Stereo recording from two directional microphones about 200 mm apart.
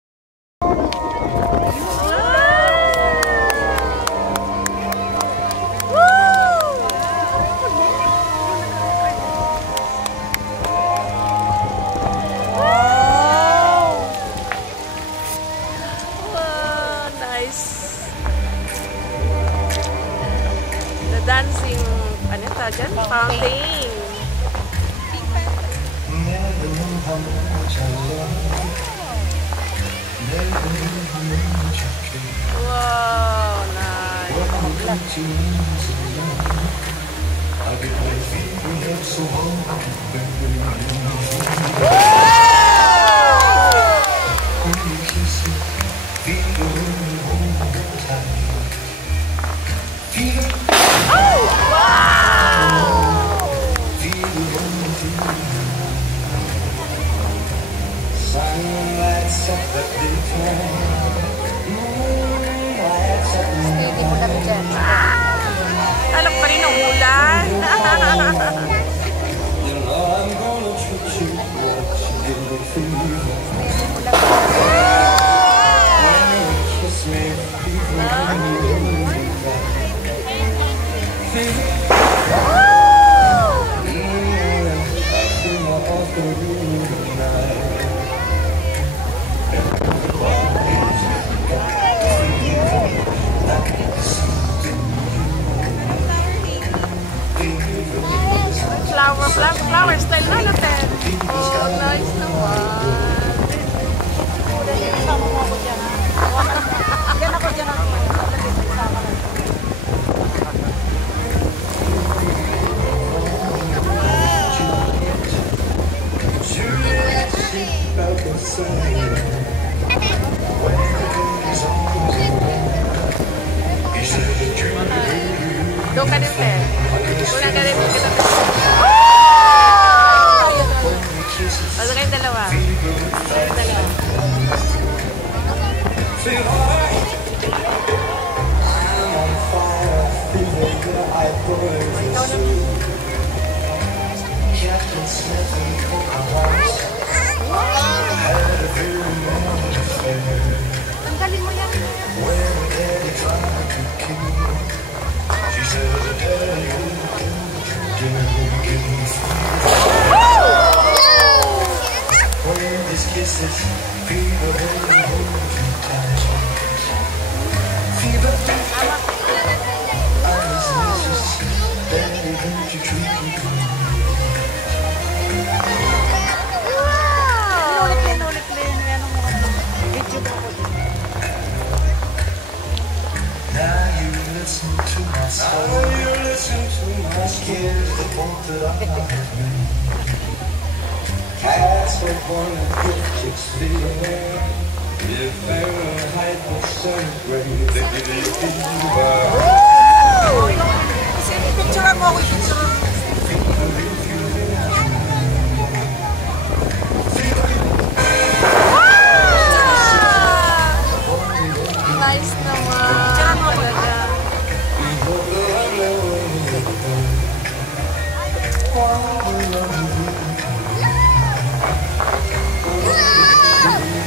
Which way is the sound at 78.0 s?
10° left (ahead or behind).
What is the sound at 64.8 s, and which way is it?
Music, 10° left (ahead or behind).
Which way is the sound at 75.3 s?
40° left (ahead or behind).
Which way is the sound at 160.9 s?
45° left (ahead or behind).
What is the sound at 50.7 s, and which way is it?
Music, 5° right (ahead or behind).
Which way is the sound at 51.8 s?
10° left (ahead or behind).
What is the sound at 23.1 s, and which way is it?
Speech, 10° left (ahead or behind).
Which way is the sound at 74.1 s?
20° right (ahead or behind).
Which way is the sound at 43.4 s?
20° left (ahead or behind).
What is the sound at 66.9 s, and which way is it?
Music, 10° left (ahead or behind).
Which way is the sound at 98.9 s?
10° left (ahead or behind).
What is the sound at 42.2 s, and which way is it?
Crowd, 45° left (ahead or behind).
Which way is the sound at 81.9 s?
15° right (ahead or behind).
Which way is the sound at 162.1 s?
45° left (ahead or behind).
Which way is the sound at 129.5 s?
10° left (ahead or behind).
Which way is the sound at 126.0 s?
10° left (ahead or behind).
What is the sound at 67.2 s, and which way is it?
Music, 10° left (ahead or behind).